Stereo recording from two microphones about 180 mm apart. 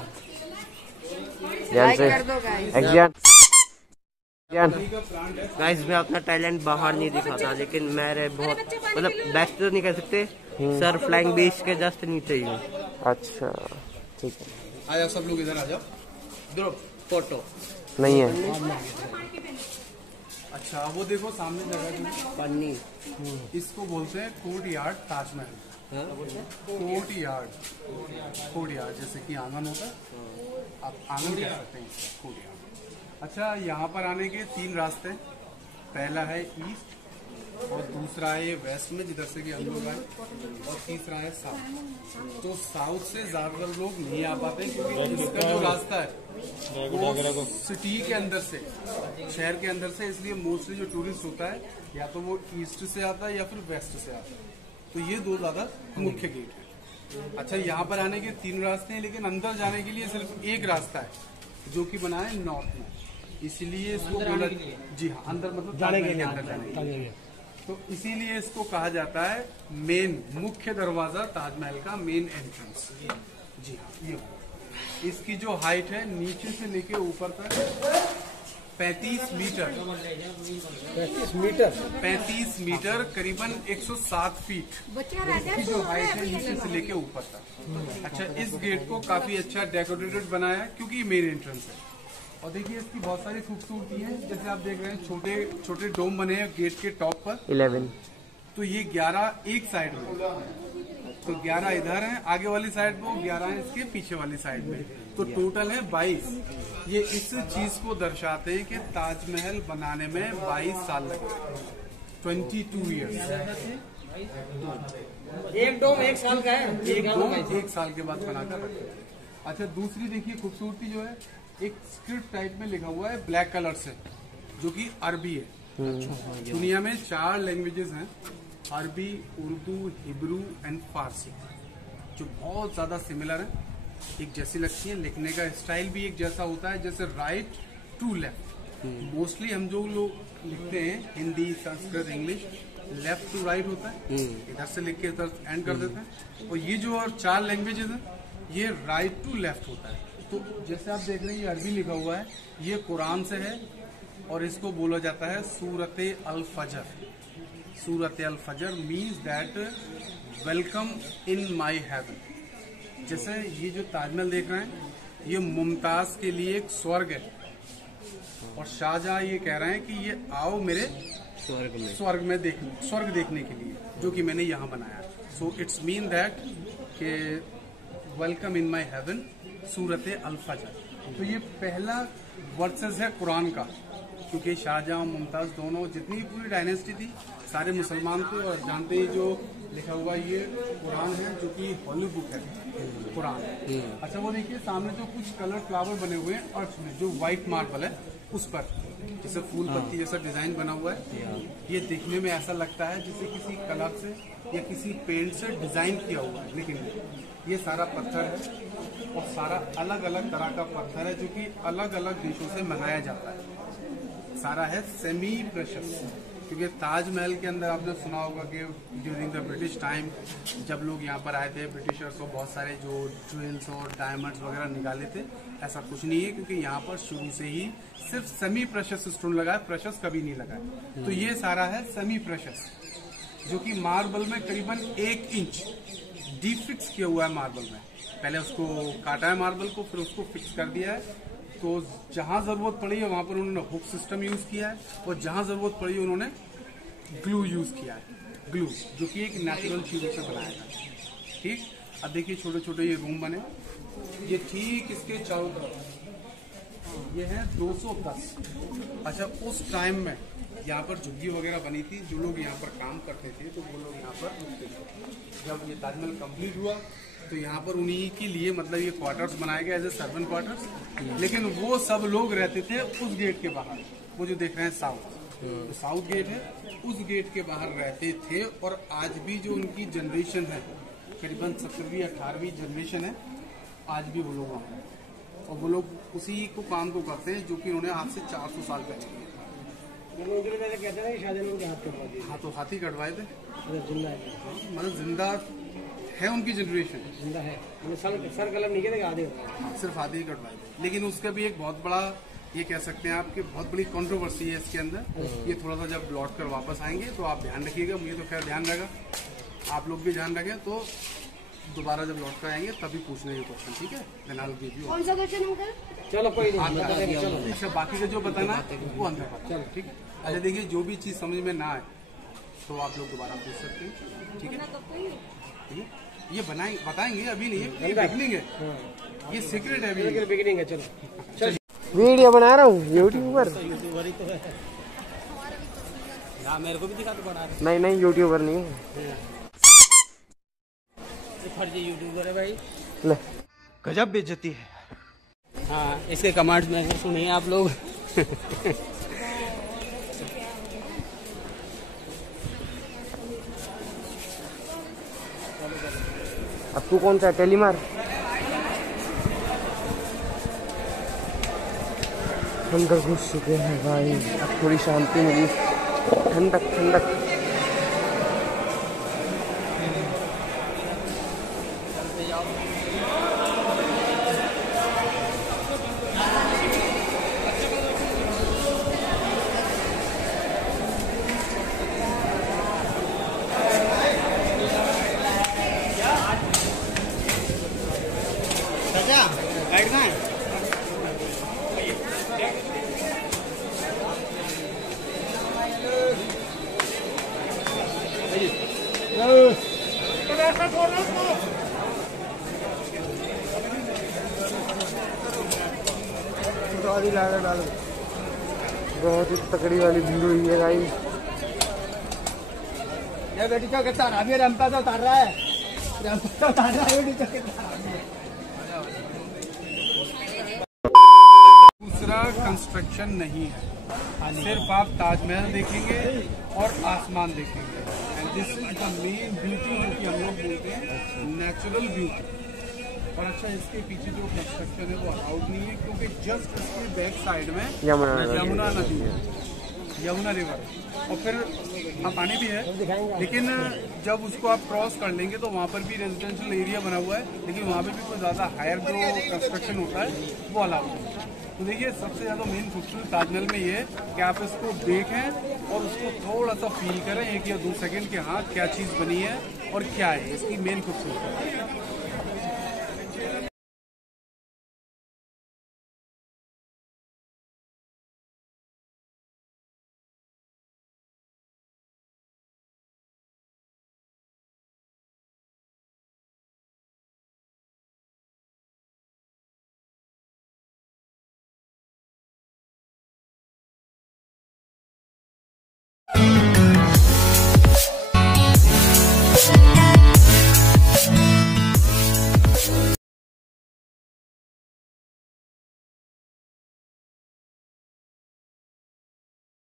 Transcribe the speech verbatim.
ध्यान से action. Guys मैं अपना टैलेंट बाहर नहीं दिखाता, लेकिन मेरे बहुत मतलब बेस्ट तो नहीं कह सकते, सर फ्लाइंग बीच के जस्ट नीचे ही हूँ। अच्छा ठीक है, आ जाओ सब लोग इधर आ जाओ। ग्रुप फोटो नहीं है। अच्छा वो देखो सामने जगह पन्नी, इसको बोलते हैं court yard Taj Mahal. Court yard, court yard जैसे कि आंगन होता है, आप आंगन कह सकते हैं कोर्ट यार्ड। अच्छा यहाँ पर आने के तीन रास्ते, पहला है ईस्ट और दूसरा है वेस्ट में जिधर से कि हम लोग आए, और तीसरा है साउथ। तो साउथ से ज्यादातर लोग नहीं आ पाते क्योंकि इसका जो रास्ता है वो सिटी के अंदर से, शहर के अंदर से, इसलिए मोस्टली जो टूरिस्ट होता है या तो वो ईस्ट से आता है या फिर वेस्ट से आता है। तो ये दो ज्यादा मुख्य गेट है। अच्छा यहाँ पर आने के तीन रास्ते हैं, लेकिन अंदर जाने के लिए सिर्फ एक रास्ता है जो कि बना है नॉर्थ में, इसीलिए इसको बोला जी हाँ अंदर मतलब जाने के लिए, अंदर जाने के लिए। तो इसीलिए इसको कहा जाता है मेन मुख्य दरवाजा, ताजमहल का मेन एंट्रेंस। जी हाँ ये इसकी जो हाइट है नीचे से लेके ऊपर तक पैंतीस मीटर पैंतीस मीटर पैंतीस मीटर करीबन एक सौ सात फीट इसकी जो हाइट है नीचे से लेके ऊपर तक। अच्छा इस गेट को काफी अच्छा डेकोरेटेड बनाया है क्योंकि ये मेन एंट्रेंस है। और देखिए इसकी बहुत सारी खूबसूरती है, जैसे आप देख रहे हैं छोटे छोटे डोम बने हैं गेट के टॉप पर इलेवन, तो ये ग्यारह एक साइड में, तो ग्यारह इधर है आगे वाली साइड में, ग्यारह है इसके पीछे वाली साइड में, तो टोटल है बाईस। ये इस चीज को दर्शाते हैं कि ताजमहल बनाने में बाईस साल लगे, ट्वेंटी टू ईयर्स। एक डोम एक साल का है, एक डोम एक साल के बाद बनाकर रखते हैं। अच्छा दूसरी देखिए खूबसूरती जो है, एक स्क्रिप्ट टाइप में लिखा हुआ है ब्लैक कलर से, जो कि अरबी है। दुनिया में चार लैंग्वेजेस हैं, अरबी, उर्दू, हिब्रू एंड फारसी, जो बहुत ज्यादा सिमिलर है, एक जैसी लगती है, लिखने का स्टाइल भी एक जैसा होता है, जैसे राइट टू लेफ्ट। मोस्टली हम जो लोग लिखते हैं Hindi, Sanskrit, English, left to right होता है, इधर से लिख के इधर एंड कर देते हैं। और ये जो और चार लैंग्वेजेस हैं ये राइट टू लेफ्ट होता है। तो जैसे आप देख रहे हैं ये अरबी लिखा हुआ है, ये कुरान से है और इसको बोला जाता है सूरत अल फजर। सूरत अल फजर means that welcome in my heaven. जैसे ये जो ताजमहल देख रहे हैं ये मुमताज के लिए एक स्वर्ग है, और शाहजहां ये कह रहे हैं कि ये आओ मेरे स्वर्ग में स्वर्ग में देखने स्वर्ग देखने के लिए, जो कि मैंने यहाँ बनाया। सो इट्स मीन दैट के वेलकम इन माई हेवन सूरत अल फजर। तो ये पहला वर्सेस है कुरान का, क्योंकि शाहजहां मुमताज दोनों जितनी पूरी डायनेस्टी थी सारे मुसलमान थे, और जानते ही जो लिखा हुआ ये कुरान है जो कि होली बुक है कुरान। अच्छा वो देखिए सामने जो कुछ कलर फ्लावर बने हुए हैं अर्थ में, जो व्हाइट मार्बल है उस पर जैसे फूल पत्ती जैसा डिजाइन बना हुआ है, ये देखने में ऐसा लगता है जैसे किसी कलर से या किसी पेंट से डिजाइन किया हुआ है, लेकिन ये सारा पत्थर है और सारा अलग अलग तरह का पत्थर है जो कि अलग अलग देशों से मंगाया जाता है। सारा है सेमी प्रेशस, क्योंकि ताजमहल के अंदर आपने सुना होगा कि ड्यूरिंग द ब्रिटिश टाइम जब लोग यहाँ पर आए थे ब्रिटिशर्स, को बहुत सारे जो ज्वेल्स और डायमंड्स वगैरह निकाले थे। ऐसा कुछ नहीं है, क्योंकि यहाँ पर शुरू से ही सिर्फ सेमी प्रेशस स्टोन लगा है, प्रेशस कभी नहीं लगा है। तो ये सारा है सेमी प्रेशस, जो कि मार्बल में करीबन एक इंच डीप फिक्स किया हुआ है मार्बल में। पहले उसको काटा है मार्बल को, फिर उसको फिक्स कर दिया है। तो जहां जरूरत पड़ी है वहां पर उन्होंने हुक सिस्टम यूज किया है, और जहां जरूरत पड़ी उन्होंने ग्लू यूज किया है, ग्लू जो कि एक नेचुरल चीजों से बनाया है। ठीक, अब देखिए छोटे छोटे ये रूम बने, ये ठीक इसके चारों तरफ ये है दो सौ दस। अच्छा, उस टाइम में यहाँ पर झुग्गी वगैरह बनी थी, जो लोग यहाँ पर काम करते थे तो वो लोग यहाँ पर रुकते थे। जब ये ताजमहल कंप्लीट हुआ तो यहाँ पर उन्हीं के लिए मतलब ये क्वार्टर्स बनाए गए एज ए सर्वेंट क्वार्टर्स, लेकिन वो सब लोग रहते थे उस गेट के बाहर। वो जो देख रहे हैं साउथ, तो साउथ गेट है, उस गेट के बाहर रहते थे। और आज भी जो उनकी जनरेशन है, करीबन सत्रहवीं अठारहवीं जनरेशन है, आज भी वो लोग वहाँ हैं और वो लोग उसी को काम को करते हैं जो कि उन्होंने आज से चार सौ साल पहले किया। कहते हैं शादी में हाथ कटवा दिए। हाँ, तो हाथी कटवाए थे। जिंदा है, मतलब जिंदा है उनकी जनरेशन, जिंदा है। सर सर कलम नहीं किया, आधे सिर्फ आधे ही कटवाए थे। लेकिन उसका भी एक बहुत बड़ा, ये कह सकते हैं आपकी बहुत बड़ी कंट्रोवर्सी है इसके अंदर। ये थोड़ा सा जब लौट कर वापस आएंगे तो आप ध्यान रखिएगा, मुझे तो खैर ध्यान रहेगा, आप लोग भी ध्यान रखें। तो दोबारा जब लौट कर आएंगे तभी पूछने के क्वेश्चन, ठीक है? फिलहाल कौन सा क्वेश्चन होगा? चलो कोई नहीं। अच्छा, बाकी का जो बताना वो अंदर, चलो ठीक है। अच्छा देखिए, जो भी चीज समझ में ना आए तो आप लोग दोबारा पूछ सकते हैं, ठीक है? ये बनाएंगे, बताएंगे, अभी नहीं है, ये बिगनिंग है, ये सीक्रेट है, अभी बिगनिंग है। चलो वीडियो बना रहा हूँ यूट्यूब पर। यूट्यूबर ही तो है ना, मेरे को भी दिखा तो बना रहे। नहीं नहीं, यूट्यूबर नहीं हूँ, फर्जी यूट्यूबर है भाई। ले गजब बेइज्जती है। हाँ, इसके कमेंट्स में सुनिए आप लोग। अब तू कौन सा टेलीमार? अंदर घुस चुके हैं भाई, अब थोड़ी शांति मिली, ठंडक ठंडक। बैठना है। डालो, बहुत ही तकड़ी वाली भीड़ हुई है गाइस। ये बेटी का कितना अभी रंपा तो उतार रहा है, रंपा तो उतार रहा है बेटी का कितना। दूसरा कंस्ट्रक्शन नहीं है, सिर्फ आप ताजमहल देखेंगे और आसमान देखेंगे। And this is the main beauty जो कि हम लोग बोलते हैं नेचुरल ब्यूटी। और अच्छा, इसके पीछे जो कंस्ट्रक्शन है वो अलाउड नहीं है, क्योंकि जस्ट इसके बैक साइड में यमुना नदी है, यमुना रिवर, और फिर हाँ पानी भी है, लेकिन जब उसको आप क्रॉस कर लेंगे तो वहाँ पर भी रेजिडेंशियल एरिया बना हुआ है, लेकिन वहाँ पे भी कोई ज्यादा हायर जो कंस्ट्रक्शन होता है वो अलाउड नहीं है। तो देखिए, सबसे ज्यादा मेन खूबसूरत ताजमहल में ये है कि आप इसको देखें और उसको थोड़ा सा फील करें एक या दो सेकंड के, हाँ क्या चीज बनी है और क्या है इसकी मेन खूबसूरती।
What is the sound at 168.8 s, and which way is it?
Speech, centre (ahead or behind).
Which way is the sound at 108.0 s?
Centre (ahead or behind).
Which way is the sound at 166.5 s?
Centre (ahead or behind).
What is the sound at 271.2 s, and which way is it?
A man's voice, 10° left (ahead or behind).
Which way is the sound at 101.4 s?
5° right (ahead or behind).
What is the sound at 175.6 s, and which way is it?
Speech, centre (ahead or behind).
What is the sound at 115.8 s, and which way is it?
Speech, 50° left (ahead or behind).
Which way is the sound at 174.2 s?
10° left (ahead or behind).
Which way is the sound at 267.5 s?
55° left (ahead or behind).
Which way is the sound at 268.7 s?
5° left (ahead or behind).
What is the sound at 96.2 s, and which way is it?
Speech, 10° right (ahead or behind).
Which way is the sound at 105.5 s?
25° right (ahead or behind).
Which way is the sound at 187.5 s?
20° right (ahead or behind).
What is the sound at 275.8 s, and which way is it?
Speech, 45° left (ahead or behind).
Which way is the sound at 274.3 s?
5° left (ahead or behind).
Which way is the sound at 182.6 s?
10° left (ahead or behind).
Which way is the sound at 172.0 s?
Centre (ahead or behind).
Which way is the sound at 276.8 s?
55° left (ahead or behind).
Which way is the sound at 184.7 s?
10° left (ahead or behind).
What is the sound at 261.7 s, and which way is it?
Speech, 70° left (ahead or behind).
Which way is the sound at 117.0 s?
60° left (ahead or behind).